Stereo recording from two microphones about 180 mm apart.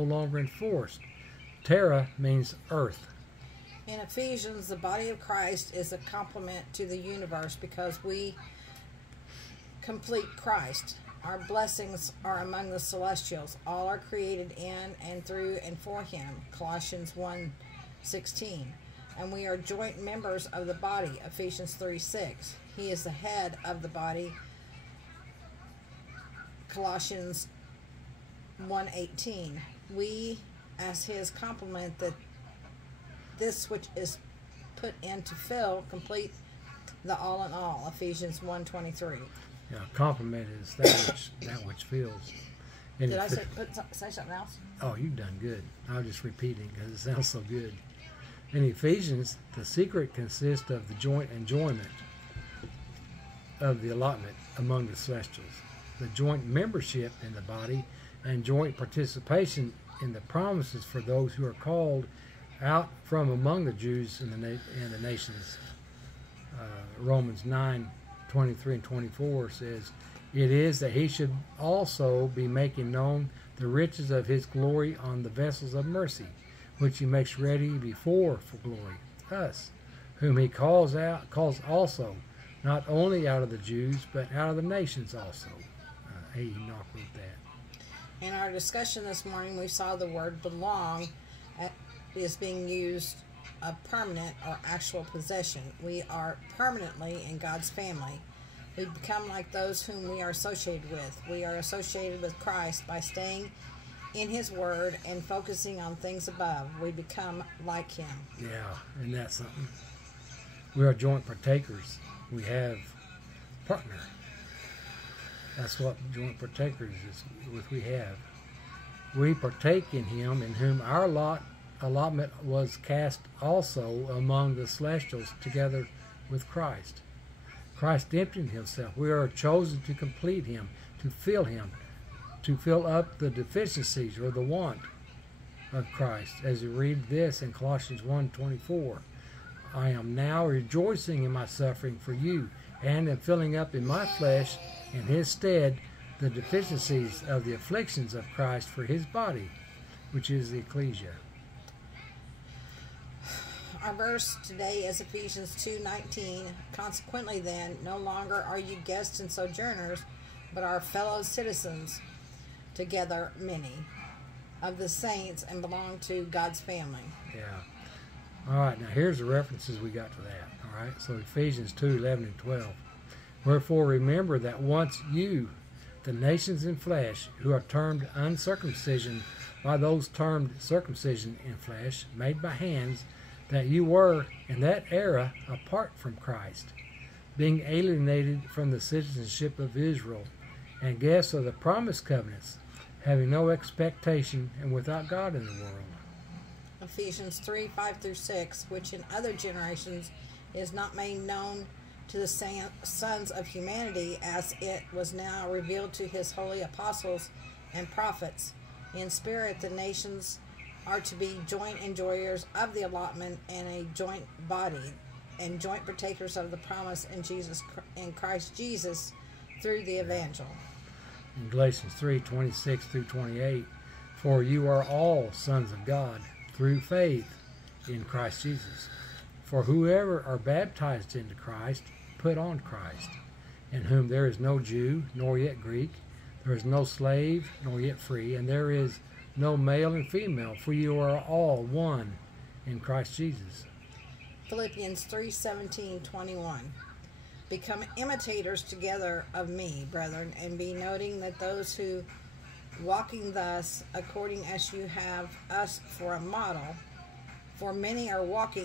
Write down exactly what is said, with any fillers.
no longer enforced. Terra means earth. In Ephesians, the body of Christ is a complement to the universe because we complete Christ. Our blessings are among the celestials. All are created in and through and for him. Colossians one sixteen. And we are joint members of the body. Ephesians three six. He is the head of the body. Colossians one eighteen. We, as his complement, that this which is put in to fill, complete the all in all. Ephesians one twenty-three. Yeah, complement is that which that which fills. And Did I say, put, say something else? Oh, you've done good. I was just repeating because it sounds so good. In Ephesians, the secret consists of the joint enjoyment of the allotment among the celestials, the joint membership in the body, and joint participation in the promises for those who are called out from among the Jews and the, na and the nations. Uh, Romans nine twenty-three and twenty-four says, "It is that he should also be making known the riches of his glory on the vessels of mercy, which he makes ready before for glory, us, whom he calls out, calls also, not only out of the Jews, but out of the nations also." Uh, A. Enoch wrote that. In our discussion this morning, we saw the word belong is being used of permanent or actual possession. We are permanently in God's family. We become like those whom we are associated with. We are associated with Christ by staying in his word and focusing on things above. We become like him. Yeah, and that's something. We are joint partakers. We have partner. That's what joint partakers is with we have. We partake in him, in whom our lot allotment was cast also among the celestials together with Christ. Christ emptied himself. We are chosen to complete him, to fill him, to fill up the deficiencies or the want of Christ. As you read this in Colossians one twenty-four, "I am now rejoicing in my suffering for you, and am filling up in my flesh in his stead the deficiencies of the afflictions of Christ for his body, which is the ecclesia." Our verse today is Ephesians two nineteen. "Consequently then, no longer are you guests and sojourners, but are fellow citizens together many of the saints and belong to God's family." Yeah. All right, now here's the references we got to that. All right, so Ephesians two eleven and twelve. "Wherefore remember that once you, the nations in flesh, who are termed uncircumcision by those termed circumcision in flesh, made by hands, that you were in that era apart from Christ, being alienated from the citizenship of Israel, and guests of the promised covenants, having no expectation and without God in the world." Ephesians three five through six, "Which in other generations is not made known to the sons of humanity, as it was now revealed to his holy apostles and prophets. In spirit the nations are to be joint enjoyers of the allotment and a joint body, and joint partakers of the promise in Jesus in Christ Jesus through the evangel." In Galatians three twenty-six through twenty-eight, "For you are all sons of God through faith in Christ Jesus. For whoever are baptized into Christ put on Christ, in whom there is no Jew nor yet Greek, there is no slave nor yet free, and there is no male and female, for you are all one in Christ Jesus." Philippians three seventeen twenty-one. "Become imitators together of me, brethren, and be noting that those who walking thus, according as you have us for a model, for many are walking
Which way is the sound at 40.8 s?
20° left (ahead or behind).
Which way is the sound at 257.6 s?
20° left (ahead or behind).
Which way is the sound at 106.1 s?
35° left (ahead or behind).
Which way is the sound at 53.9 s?
Centre (ahead or behind).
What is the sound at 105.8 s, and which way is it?
Speech, 20° left (ahead or behind).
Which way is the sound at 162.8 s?
15° left (ahead or behind).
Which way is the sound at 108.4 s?
5° right (ahead or behind).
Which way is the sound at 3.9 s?
20° left (ahead or behind).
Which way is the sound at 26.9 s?
20° left (ahead or behind).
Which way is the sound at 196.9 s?
20° left (ahead or behind).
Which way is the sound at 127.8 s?
5° right (ahead or behind).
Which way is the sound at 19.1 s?
20° left (ahead or behind).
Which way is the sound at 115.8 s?
Centre (ahead or behind).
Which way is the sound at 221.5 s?
5° right (ahead or behind).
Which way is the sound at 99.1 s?
20° left (ahead or behind).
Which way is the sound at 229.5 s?
5° right (ahead or behind).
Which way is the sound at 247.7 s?
20° left (ahead or behind).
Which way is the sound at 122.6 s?
10° right (ahead or behind).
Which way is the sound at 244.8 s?
20° left (ahead or behind).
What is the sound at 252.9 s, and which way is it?
Speech, 20° left (ahead or behind).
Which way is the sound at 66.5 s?
5° right (ahead or behind).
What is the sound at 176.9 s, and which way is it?
Speech, 5° right (ahead or behind).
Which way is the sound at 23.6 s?
20° left (ahead or behind).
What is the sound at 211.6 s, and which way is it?
Speech, 20° left (ahead or behind).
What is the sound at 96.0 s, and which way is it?
Speech, 25° left (ahead or behind).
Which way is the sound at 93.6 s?
30° left (ahead or behind).